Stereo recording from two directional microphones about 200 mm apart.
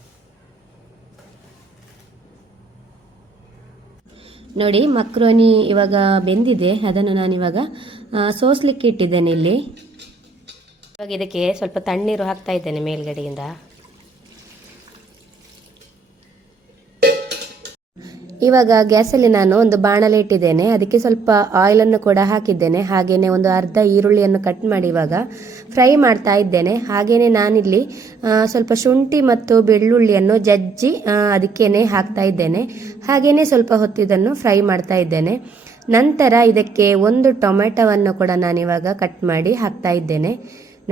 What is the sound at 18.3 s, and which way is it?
A woman's voice, 15° right (ahead or behind).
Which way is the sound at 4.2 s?
30° right (ahead or behind).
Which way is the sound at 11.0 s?
Centre (ahead or behind).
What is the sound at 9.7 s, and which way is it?
Music, 60° right (ahead or behind).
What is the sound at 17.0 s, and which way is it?
Cowbell, 55° right (ahead or behind).